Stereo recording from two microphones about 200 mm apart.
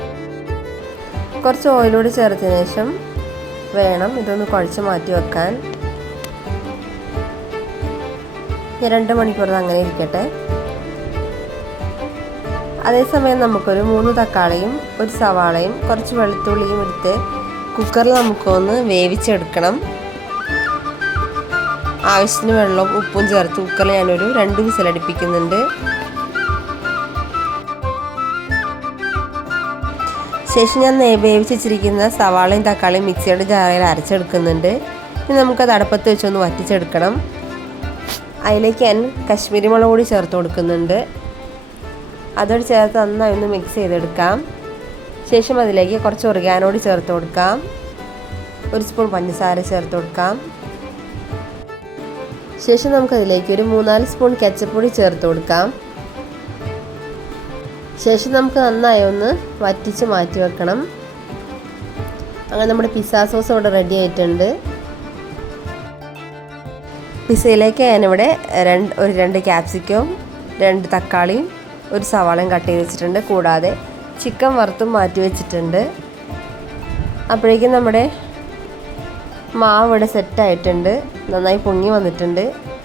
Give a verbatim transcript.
കുറച്ച് ഓയിലൂടെ ചേർത്തതിന് ശേഷം വേണം ഇതൊന്ന് കുഴച്ച് മാറ്റി വെക്കാൻ. രണ്ട് മണിക്കൂർ അങ്ങനെ ഇരിക്കട്ടെ. അതേസമയം നമുക്കൊരു മൂന്ന് തക്കാളിയും ഒരു സവാളയും കുറച്ച് വെളുത്തുള്ളിയും എടുത്ത് കുക്കറിൽ നമുക്കൊന്ന് വേവിച്ചെടുക്കണം. ആവശ്യത്തിന് വെള്ളവും ഉപ്പും ചേർത്ത് കുക്കറിൽ ഞാനൊരു രണ്ട് വിസിലടുപ്പിക്കുന്നുണ്ട്. ശേഷം ഞാൻ വേവിച്ച് വെച്ചിരിക്കുന്ന സവാളയും തക്കാളിയും മിക്സിയുടെ ജാറിൽ അരച്ചെടുക്കുന്നുണ്ട്. ഇനി നമുക്കത് അടുപ്പത്ത് വെച്ചൊന്ന് വറ്റിച്ചെടുക്കണം. അതിലേക്ക് ഞാൻ കശ്മീരി മുളക് പൊടി ചേർത്ത് കൊടുക്കുന്നുണ്ട്. അതോട് ചേർത്ത് നന്നായി ഒന്ന് മിക്സ് ചെയ്തെടുക്കാം. ശേഷം അതിലേക്ക് കുറച്ച് ഒറിഗാനോ ചേർത്ത് കൊടുക്കാം. ഒരു സ്പൂൺ പഞ്ചസാര ചേർത്ത് കൊടുക്കാം. ശേഷം നമുക്കതിലേക്ക് ഒരു മൂന്നാല് സ്പൂൺ കെച്ചപ്പൊടി ചേർത്ത് കൊടുക്കാം. ശേഷം നമുക്ക് നന്നായി ഒന്ന് വറ്റിച്ച് മാറ്റി വെക്കണം. അങ്ങനെ നമ്മുടെ പിസ്സ സോസ് ഇവിടെ റെഡി ആയിട്ടുണ്ട്. പിസ്സയിലേക്ക് ഞാനിവിടെ രണ്ട് ഒരു രണ്ട് ക്യാപ്സിക്കവും രണ്ട് തക്കാളിയും ഒരു സവാളയും കട്ട് ചെയ്ത് വെച്ചിട്ടുണ്ട്. കൂടാതെ ചിക്കൻ വറുത്തും മാറ്റി വെച്ചിട്ടുണ്ട്. അപ്പോഴേക്കും നമ്മുടെ മാവ് ഇവിടെ സെറ്റായിട്ടുണ്ട്. നന്നായി പൊങ്ങി വന്നിട്ടുണ്ട്.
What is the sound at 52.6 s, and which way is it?
A woman's voice, 15° right (ahead or behind).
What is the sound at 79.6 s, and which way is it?
A woman's voice, 15° right (ahead or behind).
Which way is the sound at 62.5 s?
15° right (ahead or behind).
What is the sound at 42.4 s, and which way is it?
A woman's voice, 10° right (ahead or behind).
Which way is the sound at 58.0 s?
15° right (ahead or behind).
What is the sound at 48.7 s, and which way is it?
A woman's voice, 10° right (ahead or behind).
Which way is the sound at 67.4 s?
10° right (ahead or behind).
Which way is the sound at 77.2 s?
10° right (ahead or behind).